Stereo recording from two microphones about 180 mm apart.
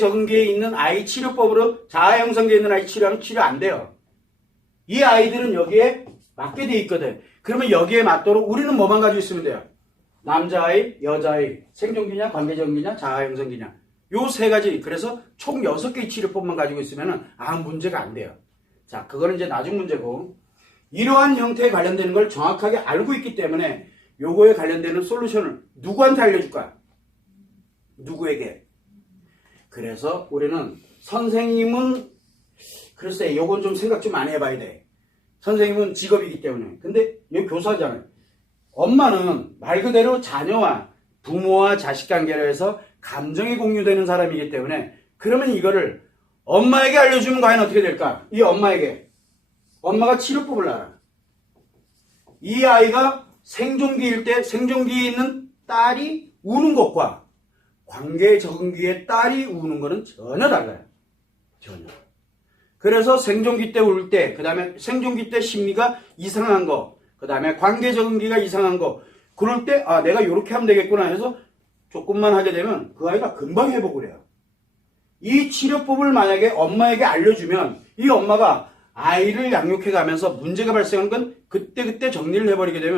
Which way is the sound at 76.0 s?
15° right (ahead or behind).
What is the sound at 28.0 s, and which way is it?
Speech, 10° right (ahead or behind).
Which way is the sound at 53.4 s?
Centre (ahead or behind).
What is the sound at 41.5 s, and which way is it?
A man's voice, centre (ahead or behind).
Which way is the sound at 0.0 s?
5° left (ahead or behind).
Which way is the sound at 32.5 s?
10° right (ahead or behind).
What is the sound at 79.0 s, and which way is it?
A man's voice, centre (ahead or behind).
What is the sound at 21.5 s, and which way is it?
A man's voice, 25° right (ahead or behind).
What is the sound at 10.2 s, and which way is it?
Speech, centre (ahead or behind).